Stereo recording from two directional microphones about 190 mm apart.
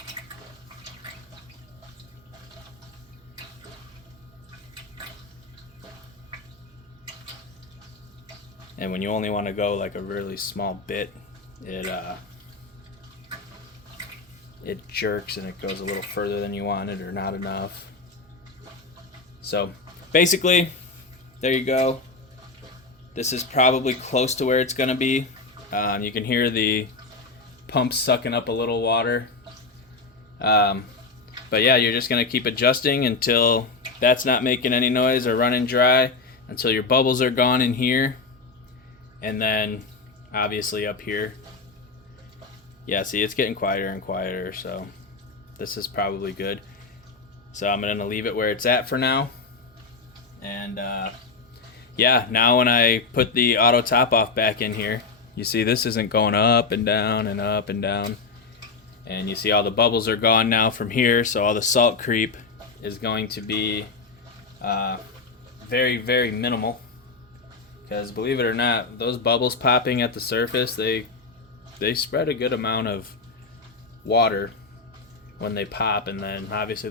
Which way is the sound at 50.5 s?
50° left (ahead or behind).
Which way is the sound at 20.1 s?
45° left (ahead or behind).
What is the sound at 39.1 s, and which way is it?
Speech, 50° left (ahead or behind).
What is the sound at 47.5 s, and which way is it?
Speech, 40° left (ahead or behind).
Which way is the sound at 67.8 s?
55° left (ahead or behind).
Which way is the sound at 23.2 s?
35° left (ahead or behind).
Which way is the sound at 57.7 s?
60° left (ahead or behind).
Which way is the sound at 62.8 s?
60° left (ahead or behind).